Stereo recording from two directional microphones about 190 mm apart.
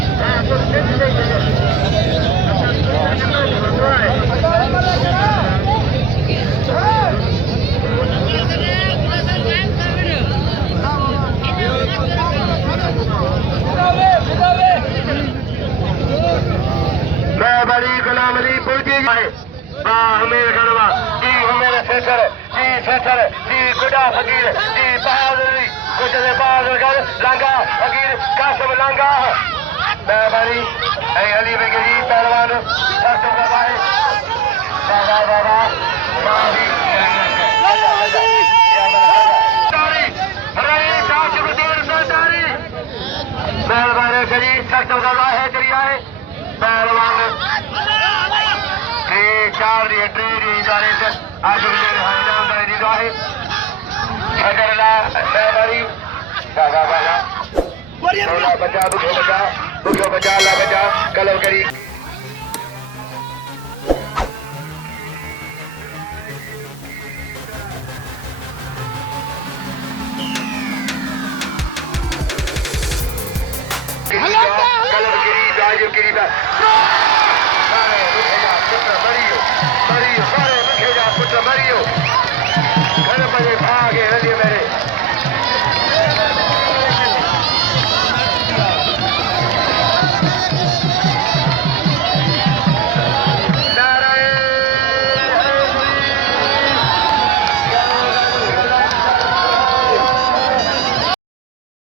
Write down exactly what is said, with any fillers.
गुलामली पहुंची जाए हमें गणवा जी हमें सेठर जी सेठर जी गुडा फकीर जी बहादुरी गुजरे बहादुर कर लांगा फकीर कासम लांगा मेहरबानी अली बेगरी पहलवान सख्त बाबा बाबा बाबा माही मेहरबानी करी सख्त बाबा है करिया है पहलवान चार दी ट्रेडी इदारे से आज भी हजारों का इदारा है अगरला मेहरबानी बाबा बाबा थोड़ा बचा बुझो बचा बुझो बचा ला बचा कलो करी कलो करी दाजो करी दा Mario, Mario, Mario, putra Mario. घर बजे भागे हलिए मेरे।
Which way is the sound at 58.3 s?
45° left (ahead or behind).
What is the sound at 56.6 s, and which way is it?
Speech, 50° left (ahead or behind).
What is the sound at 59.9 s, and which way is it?
Speech, centre (ahead or behind).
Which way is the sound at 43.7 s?
10° left (ahead or behind).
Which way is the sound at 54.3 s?
45° left (ahead or behind).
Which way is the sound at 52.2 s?
25° left (ahead or behind).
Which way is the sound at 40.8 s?
15° left (ahead or behind).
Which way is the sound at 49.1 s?
15° left (ahead or behind).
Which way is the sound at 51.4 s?
25° left (ahead or behind).